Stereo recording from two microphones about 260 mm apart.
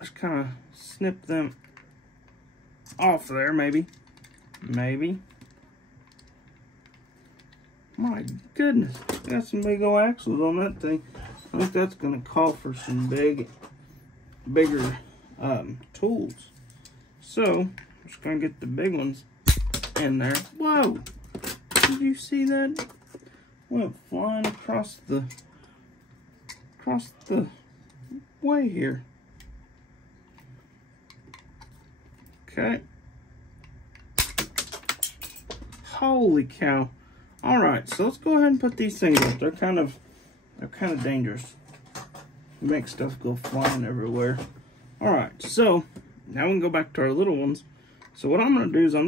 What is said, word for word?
just kind of snip them off there, maybe. Maybe. My goodness, got some big old axles on that thing. I think that's going to call for some big, bigger um, tools. So, I'm just going to get the big ones in there. Whoa! Did you see that? Went flying across the, across the way here. Okay. Holy cow. Alright, so let's go ahead and put these things up. They're kind of they're kind of dangerous. They make stuff go flying everywhere. Alright, so now we can go back to our little ones. So what I'm gonna do is I'm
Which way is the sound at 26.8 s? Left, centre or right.
Left.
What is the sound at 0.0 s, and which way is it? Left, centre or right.
Speech, left.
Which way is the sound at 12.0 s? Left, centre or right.
Left.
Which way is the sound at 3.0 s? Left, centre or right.
Left.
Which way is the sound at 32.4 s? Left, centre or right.
Left.